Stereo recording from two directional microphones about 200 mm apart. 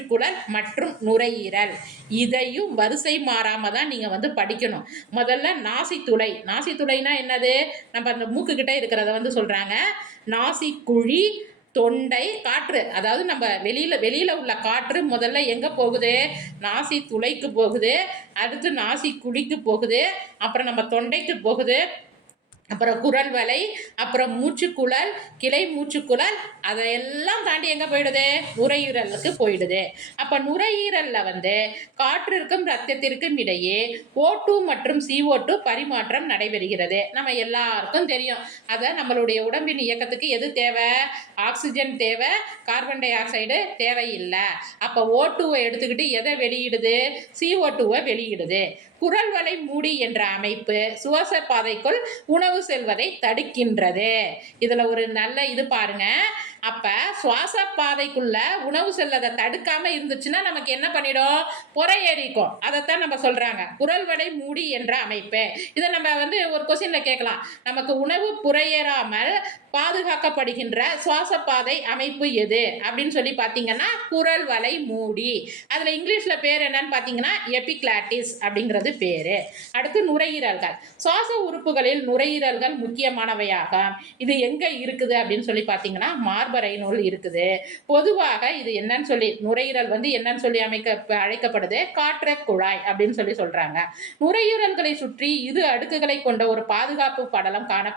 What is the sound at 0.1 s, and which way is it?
A woman's voice, 45° right (ahead or behind).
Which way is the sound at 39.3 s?
40° right (ahead or behind).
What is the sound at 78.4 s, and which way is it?
Speech, 40° right (ahead or behind).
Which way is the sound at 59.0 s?
40° right (ahead or behind).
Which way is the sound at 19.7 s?
45° right (ahead or behind).